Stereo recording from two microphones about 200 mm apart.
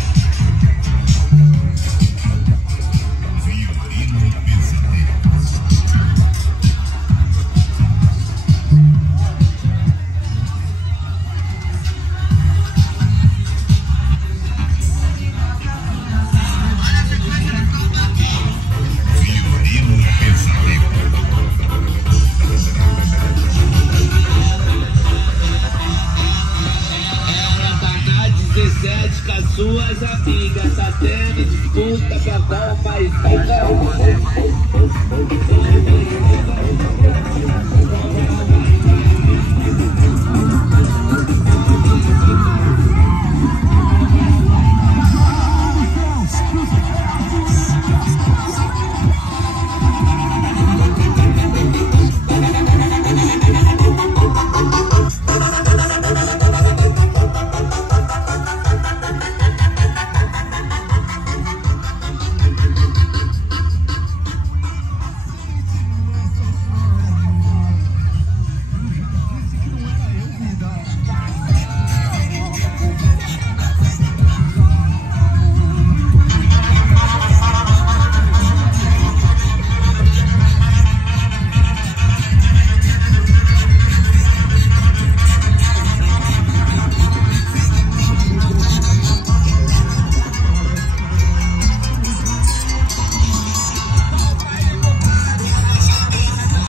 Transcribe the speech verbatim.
Suas amigas tá tendo disputa pra qual mais rica.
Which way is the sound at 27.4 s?
25° left (ahead or behind).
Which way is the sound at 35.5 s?
50° left (ahead or behind).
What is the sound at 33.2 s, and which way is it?
Speech, 55° left (ahead or behind).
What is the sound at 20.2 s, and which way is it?
Music, 50° left (ahead or behind).